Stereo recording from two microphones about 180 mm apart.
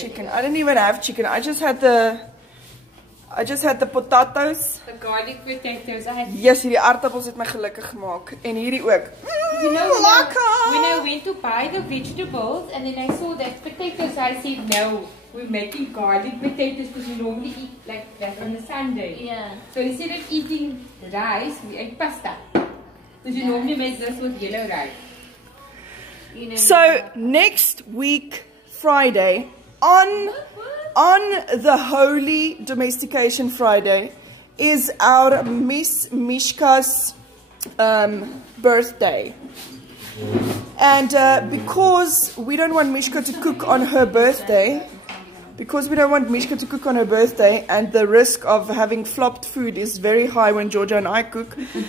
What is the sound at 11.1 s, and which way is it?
A woman's voice, 35° left (ahead or behind).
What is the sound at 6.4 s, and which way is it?
Speech, 5° right (ahead or behind).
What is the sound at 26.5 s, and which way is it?
A woman's voice, 10° right (ahead or behind).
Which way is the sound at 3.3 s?
10° right (ahead or behind).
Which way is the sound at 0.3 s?
15° right (ahead or behind).